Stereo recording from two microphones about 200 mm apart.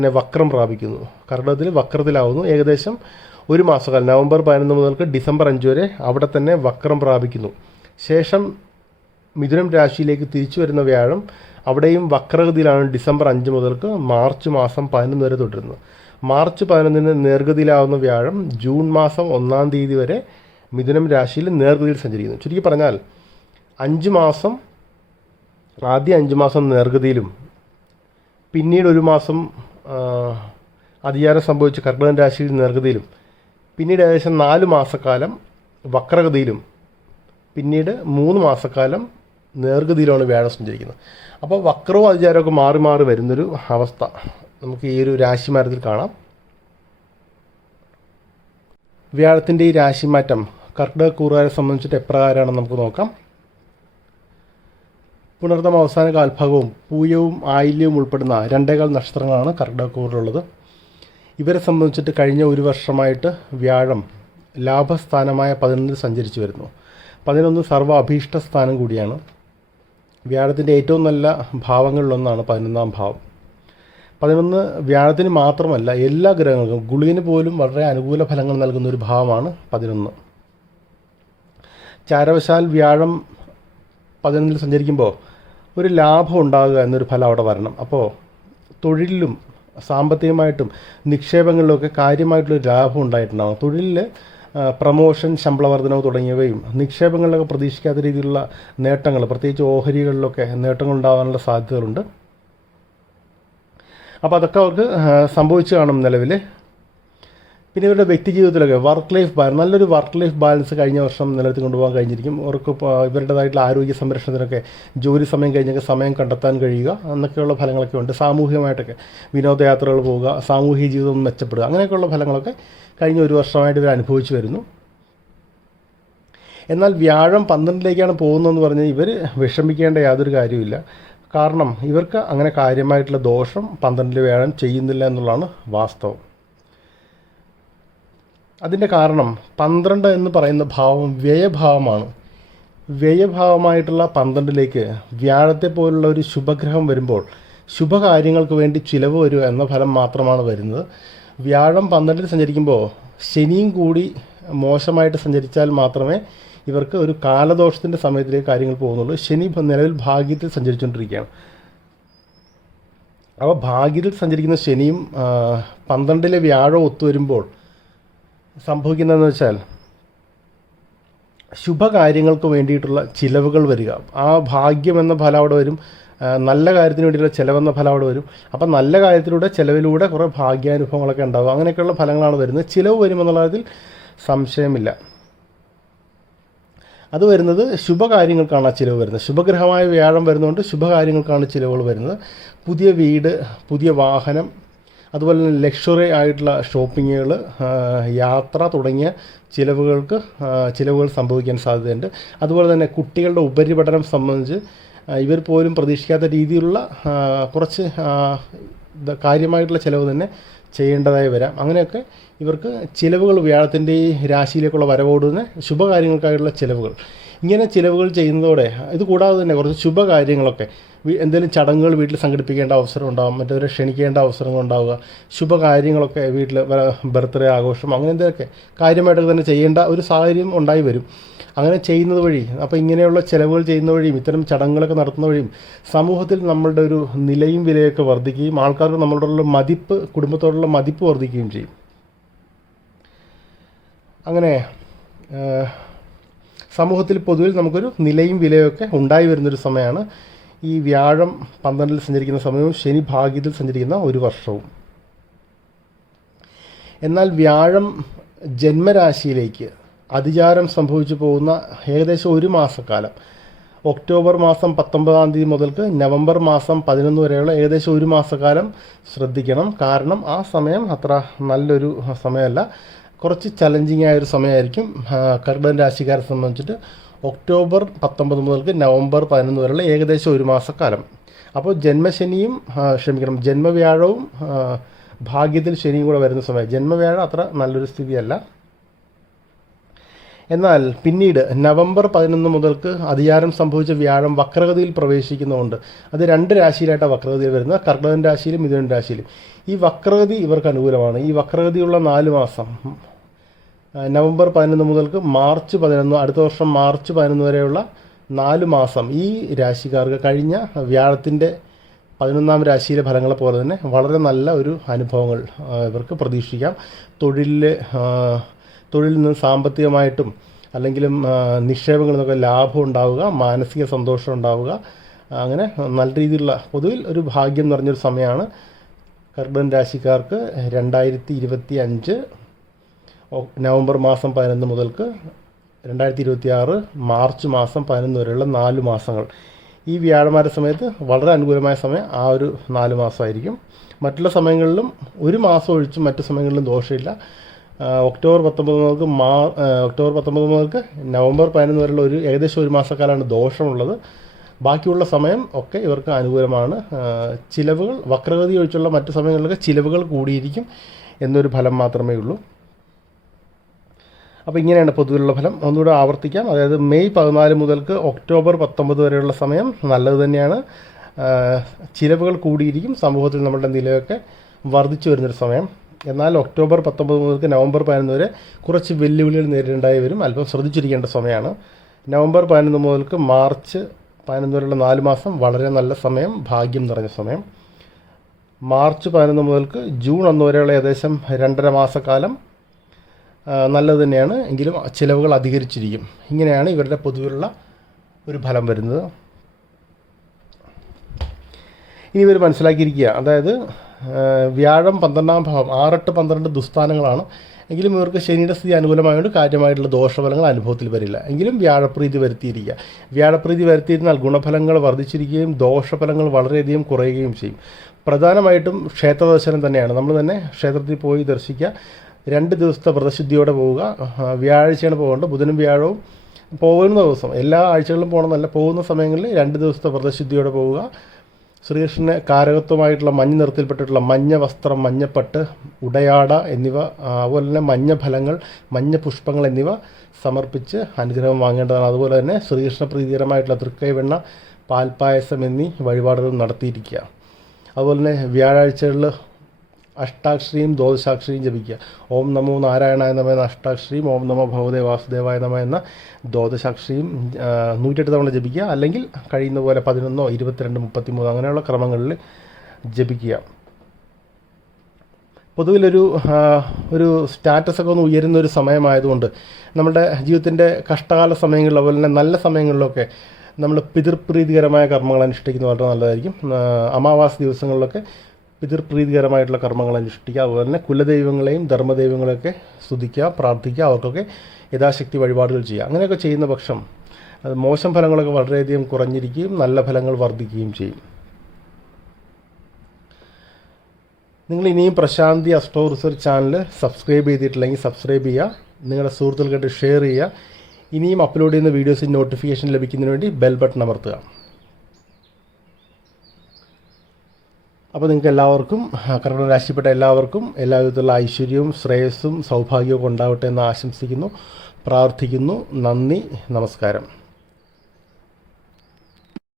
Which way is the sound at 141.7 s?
25° right (ahead or behind).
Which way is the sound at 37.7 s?
5° right (ahead or behind).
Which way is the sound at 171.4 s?
10° right (ahead or behind).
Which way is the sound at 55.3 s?
10° right (ahead or behind).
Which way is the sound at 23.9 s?
10° right (ahead or behind).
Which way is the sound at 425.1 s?
15° right (ahead or behind).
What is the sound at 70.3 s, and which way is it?
Speech, 15° right (ahead or behind).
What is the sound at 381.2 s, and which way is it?
Speech, 15° right (ahead or behind).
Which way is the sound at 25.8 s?
Centre (ahead or behind).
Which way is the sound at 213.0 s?
25° right (ahead or behind).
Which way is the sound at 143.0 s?
15° right (ahead or behind).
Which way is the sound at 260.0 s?
20° right (ahead or behind).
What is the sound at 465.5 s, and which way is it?
Speech, 10° right (ahead or behind).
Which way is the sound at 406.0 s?
25° right (ahead or behind).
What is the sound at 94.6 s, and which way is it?
A man's voice, 15° right (ahead or behind).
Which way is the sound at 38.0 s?
20° right (ahead or behind).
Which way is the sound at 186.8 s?
15° right (ahead or behind).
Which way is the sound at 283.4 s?
15° right (ahead or behind).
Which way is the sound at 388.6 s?
5° right (ahead or behind).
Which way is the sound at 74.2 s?
10° right (ahead or behind).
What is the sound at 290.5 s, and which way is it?
Speech, 10° right (ahead or behind).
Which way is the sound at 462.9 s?
Centre (ahead or behind).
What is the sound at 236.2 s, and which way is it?
A man's voice, 20° right (ahead or behind).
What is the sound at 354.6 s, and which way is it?
Speech, 25° right (ahead or behind).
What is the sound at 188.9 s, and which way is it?
Speech, 20° right (ahead or behind).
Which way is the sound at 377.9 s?
15° right (ahead or behind).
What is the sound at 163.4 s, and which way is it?
Speech, 10° right (ahead or behind).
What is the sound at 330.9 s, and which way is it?
Speech, 20° right (ahead or behind).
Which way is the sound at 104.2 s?
5° right (ahead or behind).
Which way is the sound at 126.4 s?
15° right (ahead or behind).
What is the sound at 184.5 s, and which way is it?
Speech, 5° right (ahead or behind).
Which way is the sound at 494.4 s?
15° right (ahead or behind).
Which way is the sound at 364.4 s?
10° right (ahead or behind).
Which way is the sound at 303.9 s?
20° right (ahead or behind).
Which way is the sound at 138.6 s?
10° right (ahead or behind).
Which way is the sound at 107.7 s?
20° right (ahead or behind).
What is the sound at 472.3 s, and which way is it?
A man's voice, 25° right (ahead or behind).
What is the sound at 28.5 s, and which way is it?
A man's voice, 5° left (ahead or behind).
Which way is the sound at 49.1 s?
10° right (ahead or behind).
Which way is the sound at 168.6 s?
10° right (ahead or behind).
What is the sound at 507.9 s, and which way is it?
Speech, 20° right (ahead or behind).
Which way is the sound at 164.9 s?
35° right (ahead or behind).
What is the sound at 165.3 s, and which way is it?
Speech, 25° right (ahead or behind).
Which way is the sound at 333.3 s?
20° right (ahead or behind).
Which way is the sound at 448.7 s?
20° right (ahead or behind).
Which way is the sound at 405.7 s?
10° right (ahead or behind).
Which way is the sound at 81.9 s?
10° right (ahead or behind).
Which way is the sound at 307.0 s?
20° right (ahead or behind).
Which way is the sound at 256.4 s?
20° right (ahead or behind).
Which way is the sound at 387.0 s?
10° right (ahead or behind).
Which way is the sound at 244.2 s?
10° right (ahead or behind).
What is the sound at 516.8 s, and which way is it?
Speech, 15° right (ahead or behind).